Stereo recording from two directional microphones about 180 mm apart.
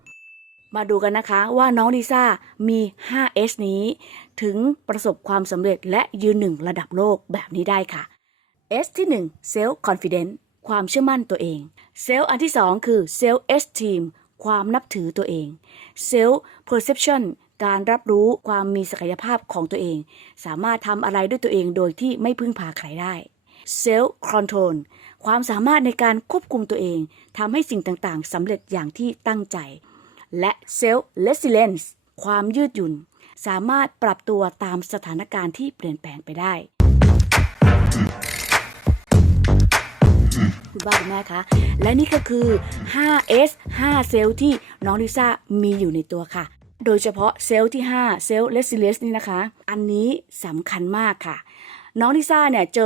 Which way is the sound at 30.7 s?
20° right (ahead or behind).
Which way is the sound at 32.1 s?
35° right (ahead or behind).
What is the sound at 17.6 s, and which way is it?
Speech, 35° right (ahead or behind).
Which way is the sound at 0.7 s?
35° right (ahead or behind).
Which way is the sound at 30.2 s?
35° right (ahead or behind).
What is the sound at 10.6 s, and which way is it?
Speech, 35° right (ahead or behind).